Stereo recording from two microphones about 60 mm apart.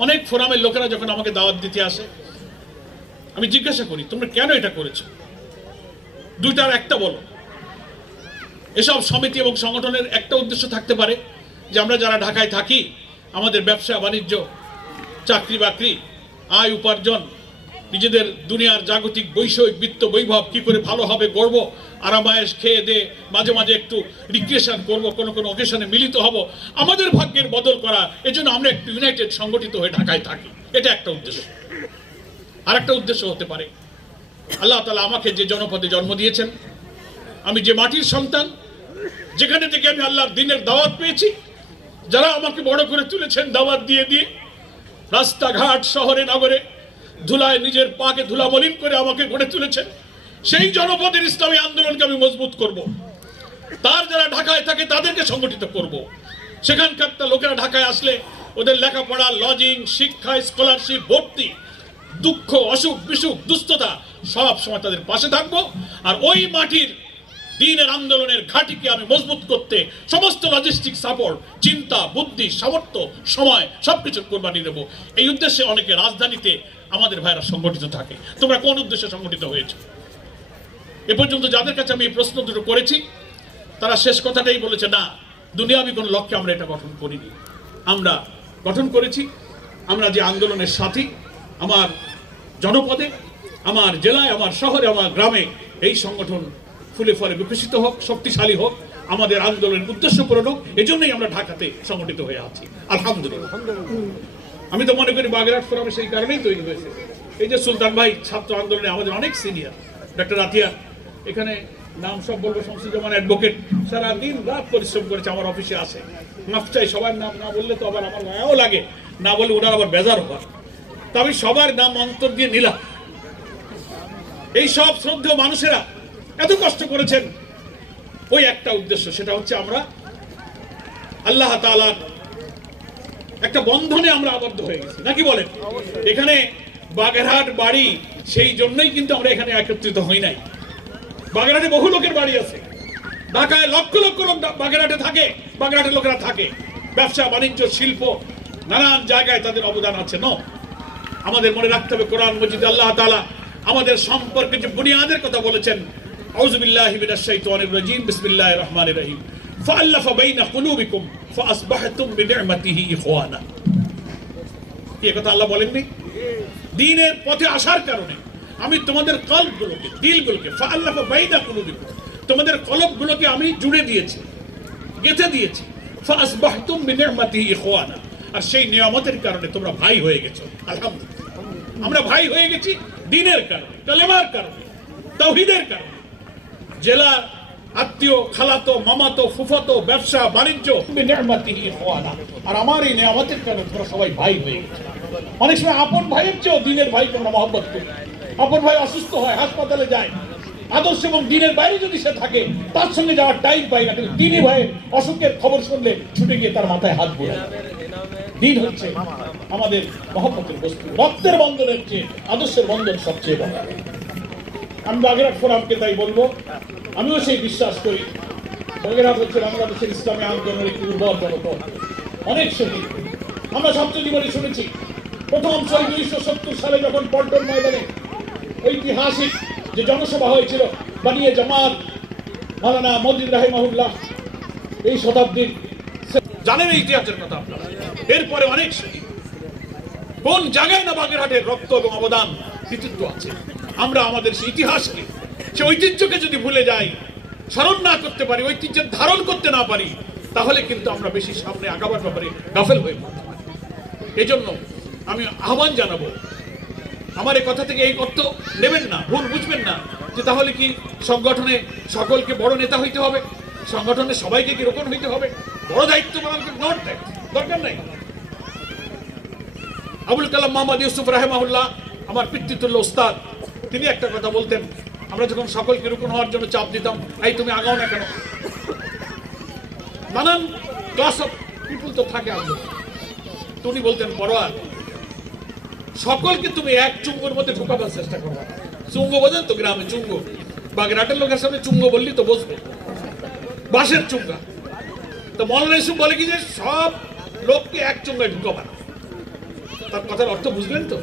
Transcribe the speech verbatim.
অনেক ফোরামের লোকেরা যখন আমাকে দাওয়াত দিতে আসে আমি জিজ্ঞাসা করি তোমরা কেন এটা করেছো, দুইটার একটা বলো। এসব সমিতি এবং সংগঠনের একটা উদ্দেশ্য থাকতে পারে যে আমরা যারা ঢাকায় থাকি আমাদের ব্যবসা বাণিজ্য, চাকরি বাকরি, আয় উপার্জন, নিজেদের দুনিয়ার জাগতিক বৈষয়িক বিত্ত বৈভব কি করে ভালো হবে গড়ব, আরামায়েশ খেয়ে দে মাঝে মাঝে একটু রিক্রিয়েশন করব, কোনো কোনো অকেশনে মিলিত হব, আমাদের ভাগ্যের বদল করা, এজন্য আমরা একটু ইউনাইটেড সংগঠিত হয়ে ঢাকায় থাকি, এটা একটা উদ্দেশ্য। আর একটা উদ্দেশ্য হতে পারে আল্লাহ তাআলা আমাকে যে জনপদে জন্ম দিয়েছেন, আমি যে মাটির সন্তান, যেখানে থেকে আমি আল্লাহর দ্বীনের দাওয়াত পেয়েছি, যারা আমাকে বড় করে তুলেছেন দাওয়াত দিয়ে দিয়ে, রাস্তাঘাট শহরে নগরে ধুলায় নিজের পাকে ধুলামলিন করে আমাকে গড়ে তুলেছেন, সেই জনপদের ইসলামী আন্দোলনকে আমি মজবুত করব। তার যারা ঢাকায় থাকে তাদেরকে সংগঠিত করব। সেখানকার লোকেরা ঢাকায় আসলে ওদের লেখাপড়া, লজিং, শিক্ষা, স্কলারশিপ, ভর্তি, দুঃখ, অসুখ বিসুখ, দুস্থতা সব সময় তাদের পাশে থাকবো। আর ওই মাটির দ্বীনের আন্দোলনের ঘাঁটিকে আমি মজবুত করতে সমস্ত লজিস্টিক সাপোর্ট, চিন্তা, বুদ্ধি, সামর্থ্য, সময় সবকিছু কোরবানি দেব। এই উদ্দেশ্যে অনেকে রাজধানীতে আমাদের ভাইরা সংগঠিত থাকে। তোমরা কোন উদ্দেশ্যে সংগঠিত হয়েছে? এ পর্যন্ত যাদের কাছে আমি এই প্রশ্ন দুটো করেছি তারা শেষ কথাটাই বলেছে, না, দুনিয়াবি কোনো লক্ষ্যে আমরা এটা গঠন করিনি, আমরা গঠন করেছি আমরা যে আন্দোলনের সাথী, আমার জনপদে, আমার জেলায়, আমার শহরে, আমার গ্রামে এই সংগঠন ফুলে ফলে বিকশিত হোক, শক্তিশালী হোক, আমাদের আন্দোলনের উদ্দেশ্য পূরণ হোক, এজন্যই আমরা ঢাকাতে সংগঠিত হয়ে আছি। আলহামদুলিল্লাহ। আমি তো মনে করি বাগেরহাট ফোরামে সেই কারণেই তৈরি হয়েছে। এই যে সুলতান ভাই ছাত্র আন্দোলনে আমাদের অনেক সিনিয়র, ডক্টর আতিয়া, এখানে নাম সব বলবো, শামসুজ্জামান অ্যাডভোকেট, সারা দিন রাত পরিশ্রম করেছে, আমার অফিসে আসে। মাফ চাই, সবার নাম না বললে তো আবার আমার মায়াও লাগে, না বলে ওনার আবার বেজার হয়। তো আমি সবার নাম অন্তর দিয়ে নিলাম। এই সব শ্রদ্ধেয় মানুষেরা এত কষ্ট করেছেন ওই একটা উদ্দেশ্য, সেটা হচ্ছে আমরা আল্লাহ তাআলার একটা বন্ধনে আমরা আবদ্ধ হয়ে গেছি, নাকি বলেন? এখানে বাগেরহাট বাড়ি, সেই জন্যই কিন্তু আমরা এখানে একত্রিত হই নাই। বাগেরহাটে বহু লোকের বাড়ি আছে, ঢাকায় লক্ষ লক্ষ লোক বাগেরহাটে থাকে, বাগেরহাটের লোকেরা থাকে, ব্যবসা বাণিজ্য, শিল্প, নানান জায়গায় তাদের অবদান আছে। ন আমাদের মনে রাখতে হবে কোরআন মজিদে আল্লাহ তাআলা আমাদের সম্পর্কে যে বুনিয়াদের কথা বলেছেন, আউযু বিল্লাহি মিনাশ শাইতানির রাজীম, বিসমিল্লাহির রহমানির রহিম, ফাআল্লাফা বাইনা কুলুবিকুম ফাআসবাহতুম বিনি'মাতিহি ইখওয়ানা। এই কথা আল্লাহ বলেননি? দ্বীনের পথে আসার কারণে আমি তোমাদের কলবগুলোকে, দিলগুলোকে ফাআল্লাফা বাইনা কুলুবিকুম, তোমাদের কলবগুলোকে আমি জুড়ে দিয়েছি, গেঁথে দিয়েছি। ফাআসবাহতুম বিনি'মাতিহি ইখওয়ানা, আর সেই নিয়ামতের কারণে তোমরা ভাই হয়ে গেছো। আলহামদুলিল্লাহ, আমরা ভাই হয়ে গেছি দ্বীনের কারণে, কালেমার কারণে, তাওহীদের কারণে। জেলা, আত্মীয়, খালাতো, মামাতো, ফুফাতো, ব্যবসা বাণিজ্য, বিনি'মাতিহি ইখওয়ানা, আর আমার এই নিয়ামতের কারণে তোমরা সবাই ভাই হয়ে গেছো। অনেক সময় আপন ভাইয়ের চেয়েও দ্বীনের ভাইকে আমরা মহব্বত করি। আপন ভাই অসুস্থ হয়, হাসপাতালে যায়, আদর্শ এবং দ্বীনের বাইরে যদি সে থাকে তার সঙ্গে যাওয়ার টাইম পাই না, কিন্তু দ্বীনী ভাইয়ের অসুখের খবর শুনলে ছুটে গিয়ে তার মাথায় হাত বোলায়। দ্বীন হচ্ছে আমাদের মহব্বতের বস্তু। রক্তের বন্ধনের চেয়ে আদর্শের বন্ধন সবচেয়ে বড়। আমি বাগেরহাট ফোরামকে তাই বলবো, আমিও সেই বিশ্বাস করি বাগেরহাট হচ্ছে বাংলাদেশের ইসলামী আন্দোলনের একটি উর্বর জনপদ, অনেক শহীদ। আমরা সবচেয়ে জীবনে শুনেছি প্রথম শহীদ উনিশশো সত্তর সালে যখন পল্টন ময়দানে ঐতিহাসিক যে জনসভা হয়েছিল, বানিয়ে জামাত মাওলানা মজিদ রাহিমাহুল্লাহ, এই শতাব্দীর জানেন এই ইতিহাসের কথা আপনারা। এরপরে অনেক শহীদ, কোন জায়গায় না বাগেরহাটের রক্ত এবং অবদান, কৃতিত্ব আছে। আমরা আমাদের সেই ইতিহাসকে, সে ঐতিহ্যকে যদি ভুলে যাই, স্মরণ না করতে পারি, ঐতিহ্যের ধারণ করতে না পারি, তাহলে কিন্তু আমরা বেশি সামনে আগাবার ব্যাপারে গাফেল হয়ে পড়তে পারি। এই জন্য আমি আহ্বান জানাবো, আমার এই কথা থেকে এই অর্থ নেবেন না, ভুল বুঝবেন না যে তাহলে কি সংগঠনে সকলকে বড় নেতা হইতে হবে, সংগঠনে সবাইকে কি রকম হইতে হবে, বড় দায়িত্ব নট দ্যাট, দরকার নাই। আবুল কালাম মোহাম্মদ ইউসুফ রাহিমাহুল্লাহ, আমার পিতৃতুল্য ওস্তাদ, তিনি একটা কথা বলতেন, আমরা যখন সকলকে রুকন হওয়ার জন্য চাপ দিতাম, এই তুমি আগাও না কেন, নানান ক্লাস অফ পিপুল তো থাকে আগ্রহ, তুমি বলতেন পরোয়ার, সকলকে তুমি এক চুঙ্গোর মধ্যে ঢোকাবার চেষ্টা করবা। চুঙ্গ বোঝেন তো গ্রামে? চুঙ্গ, বাগেরহাটের লোকের সামনে চুঙ্গ বললি তো বসবে, বাঁশের চুঙ্গা। তো মৌলানা ইউসুফ বলে কি যে সব লোককে এক চুঙ্গায় ঢুকাবা না, তার কথার অর্থ বুঝলেন তো?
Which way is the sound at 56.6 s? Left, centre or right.
Right.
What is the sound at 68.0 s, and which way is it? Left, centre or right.
A man's voice, centre.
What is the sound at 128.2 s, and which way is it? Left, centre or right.
A man's voice, right.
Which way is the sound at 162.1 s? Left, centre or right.
Right.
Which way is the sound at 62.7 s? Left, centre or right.
Centre.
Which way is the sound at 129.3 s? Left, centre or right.
Right.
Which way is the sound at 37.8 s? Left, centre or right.
Right.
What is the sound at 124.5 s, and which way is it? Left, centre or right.
A man's voice, right.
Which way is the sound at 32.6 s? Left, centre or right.
Right.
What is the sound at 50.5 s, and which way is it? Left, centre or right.
A man's voice, right.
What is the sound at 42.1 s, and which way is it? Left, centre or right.
A man's voice, right.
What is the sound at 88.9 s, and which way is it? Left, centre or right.
A man's voice, right.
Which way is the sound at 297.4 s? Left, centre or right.
Right.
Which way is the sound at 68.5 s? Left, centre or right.
Right.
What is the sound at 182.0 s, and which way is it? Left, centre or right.
A man's voice, right.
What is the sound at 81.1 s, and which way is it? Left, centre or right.
A man's voice, right.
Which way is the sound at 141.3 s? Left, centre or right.
Right.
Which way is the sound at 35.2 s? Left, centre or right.
Centre.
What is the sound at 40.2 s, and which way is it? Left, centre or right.
A man's voice, centre.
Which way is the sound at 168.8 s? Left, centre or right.
Right.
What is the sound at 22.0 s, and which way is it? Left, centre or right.
A man's voice, centre.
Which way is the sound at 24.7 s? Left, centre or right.
Centre.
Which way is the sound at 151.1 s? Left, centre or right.
Right.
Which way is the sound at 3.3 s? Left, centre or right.
Centre.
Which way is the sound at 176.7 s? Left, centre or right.
Right.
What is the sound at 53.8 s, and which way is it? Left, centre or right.
A man's voice, right.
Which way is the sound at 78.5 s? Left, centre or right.
Right.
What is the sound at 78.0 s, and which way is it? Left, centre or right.
A man's voice, centre.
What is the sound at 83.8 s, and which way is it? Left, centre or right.
A man's voice, right.